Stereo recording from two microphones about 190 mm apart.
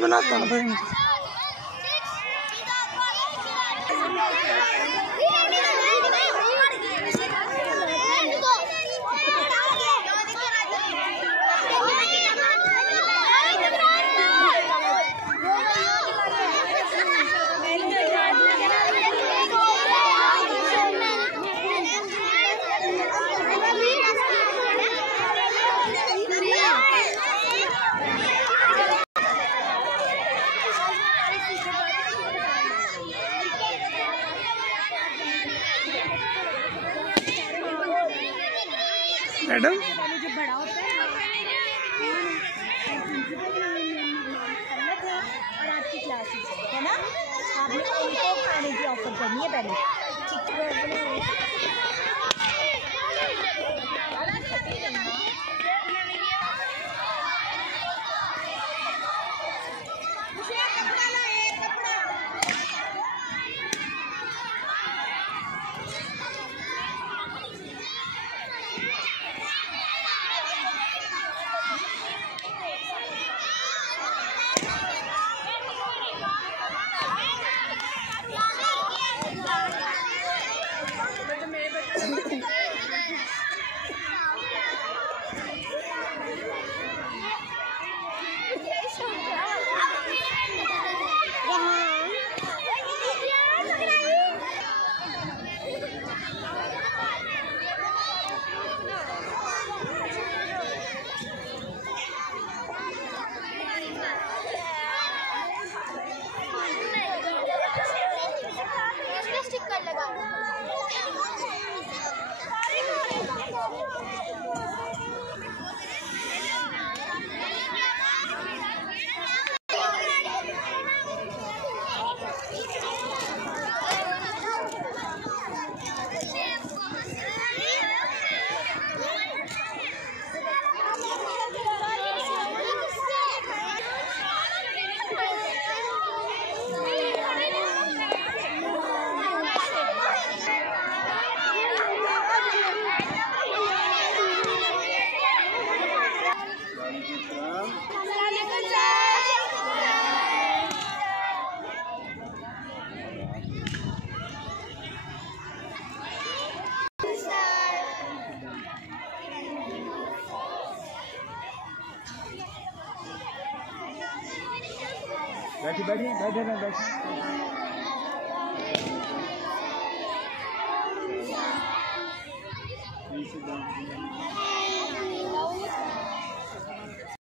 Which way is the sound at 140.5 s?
20° left (ahead or behind).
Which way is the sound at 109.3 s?
5° right (ahead or behind).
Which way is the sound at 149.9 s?
40° right (ahead or behind).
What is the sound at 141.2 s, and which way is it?
Chatter, 30° left (ahead or behind).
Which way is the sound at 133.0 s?
20° right (ahead or behind).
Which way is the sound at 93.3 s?
35° right (ahead or behind).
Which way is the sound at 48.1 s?
25° left (ahead or behind).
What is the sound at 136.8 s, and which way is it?
Children playing, 45° right (ahead or behind).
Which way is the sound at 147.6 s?
50° right (ahead or behind).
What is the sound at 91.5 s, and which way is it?
Children playing, 35° right (ahead or behind).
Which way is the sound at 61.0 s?
20° left (ahead or behind).